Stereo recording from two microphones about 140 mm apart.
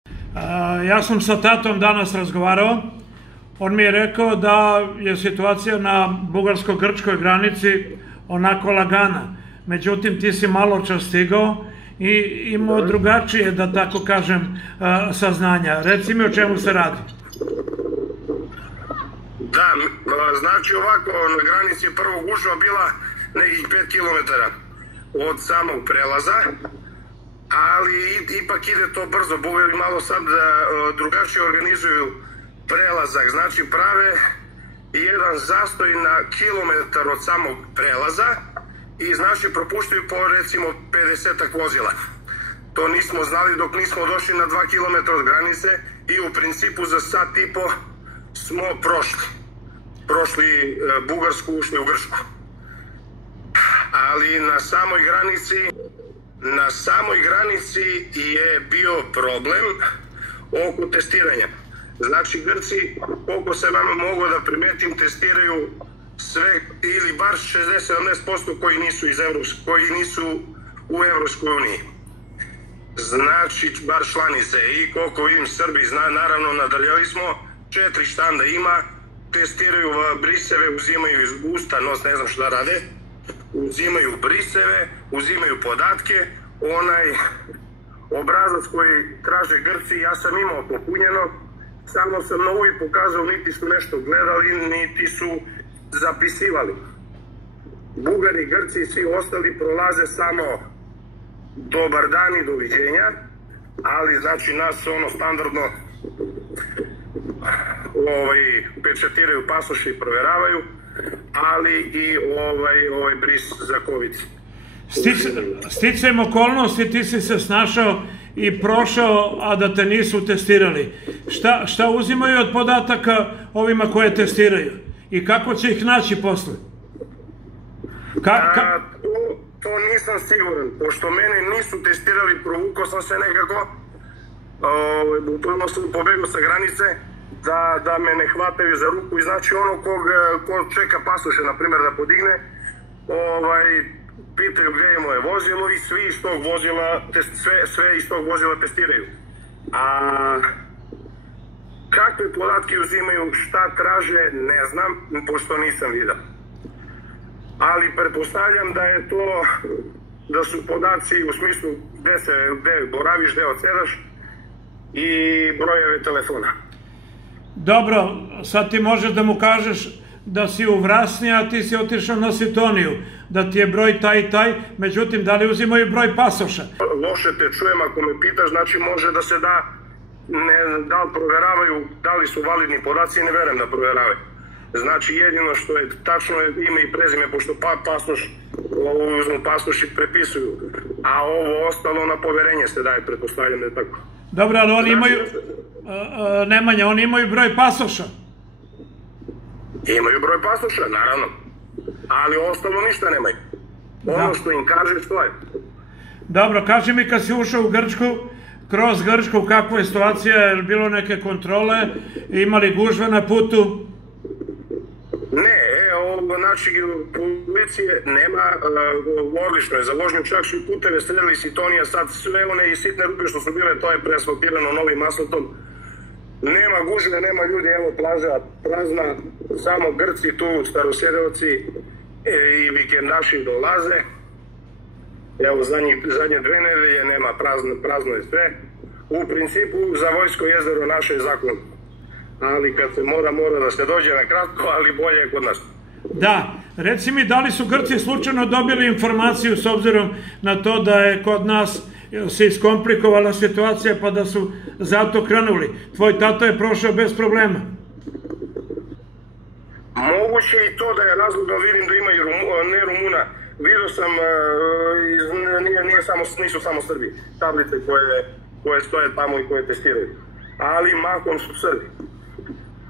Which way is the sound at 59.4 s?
45° left (ahead or behind).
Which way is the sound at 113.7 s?
25° left (ahead or behind).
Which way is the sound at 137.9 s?
35° right (ahead or behind).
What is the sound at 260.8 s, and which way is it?
A man's voice, 50° right (ahead or behind).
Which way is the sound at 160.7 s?
25° left (ahead or behind).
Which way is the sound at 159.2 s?
25° left (ahead or behind).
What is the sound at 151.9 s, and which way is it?
Speech, 20° left (ahead or behind).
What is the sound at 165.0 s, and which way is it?
A man's voice, 20° left (ahead or behind).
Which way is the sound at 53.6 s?
45° left (ahead or behind).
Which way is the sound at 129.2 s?
25° left (ahead or behind).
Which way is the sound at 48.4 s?
45° left (ahead or behind).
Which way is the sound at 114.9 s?
15° right (ahead or behind).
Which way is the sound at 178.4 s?
25° left (ahead or behind).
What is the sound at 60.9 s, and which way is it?
A man's voice, 45° left (ahead or behind).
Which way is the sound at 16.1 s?
Centre (ahead or behind).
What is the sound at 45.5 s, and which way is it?
A man's voice, 45° left (ahead or behind).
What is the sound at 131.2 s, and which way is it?
Speech, 30° right (ahead or behind).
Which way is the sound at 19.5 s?
50° left (ahead or behind).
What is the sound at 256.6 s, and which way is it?
Speech, 10° left (ahead or behind).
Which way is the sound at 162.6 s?
20° left (ahead or behind).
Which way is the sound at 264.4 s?
40° right (ahead or behind).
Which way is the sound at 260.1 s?
40° right (ahead or behind).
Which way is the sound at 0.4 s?
10° right (ahead or behind).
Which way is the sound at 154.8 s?
25° left (ahead or behind).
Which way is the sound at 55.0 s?
45° left (ahead or behind).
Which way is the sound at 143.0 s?
25° left (ahead or behind).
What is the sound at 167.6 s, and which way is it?
A man's voice, 15° right (ahead or behind).